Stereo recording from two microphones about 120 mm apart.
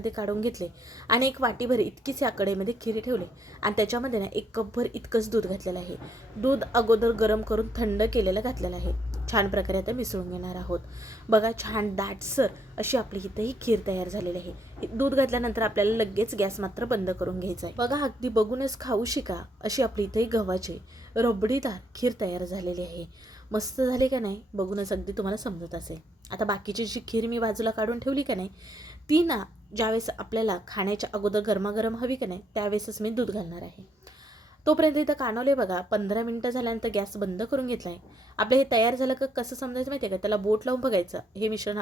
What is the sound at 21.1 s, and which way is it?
A woman's voice, 25° right (ahead or behind).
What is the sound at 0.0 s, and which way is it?
A woman's voice, 30° right (ahead or behind).